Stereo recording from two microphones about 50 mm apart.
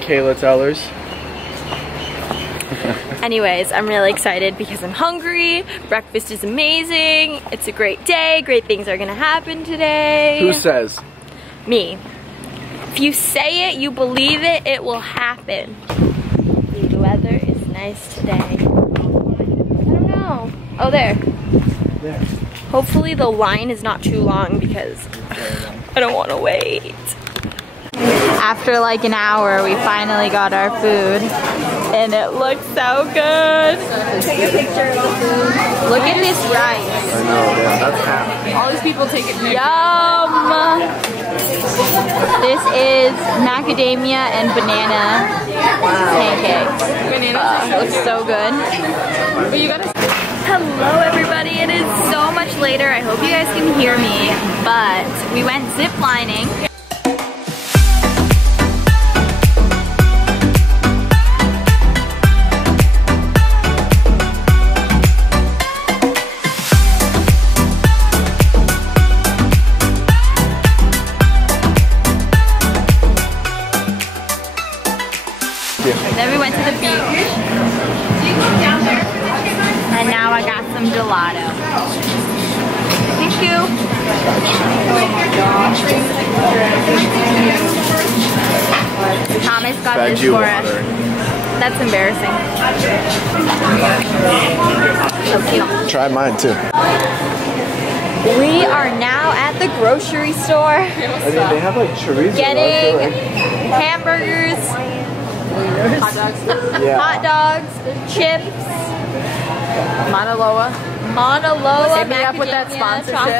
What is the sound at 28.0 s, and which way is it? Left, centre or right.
Speech, centre.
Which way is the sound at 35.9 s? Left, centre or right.
Centre.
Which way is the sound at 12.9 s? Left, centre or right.
Centre.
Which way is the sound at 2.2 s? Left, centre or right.
Right.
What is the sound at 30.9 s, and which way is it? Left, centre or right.
Speech, left.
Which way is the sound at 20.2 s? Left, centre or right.
Centre.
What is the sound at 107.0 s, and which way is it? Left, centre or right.
A woman's voice, centre.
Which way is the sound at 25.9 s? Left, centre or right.
Centre.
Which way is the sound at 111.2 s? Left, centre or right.
Centre.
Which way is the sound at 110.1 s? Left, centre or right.
Left.